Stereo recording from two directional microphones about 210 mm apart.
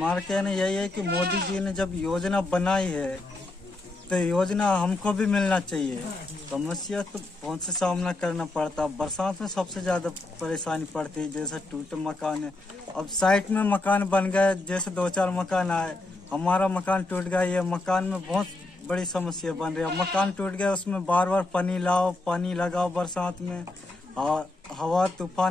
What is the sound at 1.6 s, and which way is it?
Speech, 5° left (ahead or behind).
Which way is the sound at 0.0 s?
5° left (ahead or behind).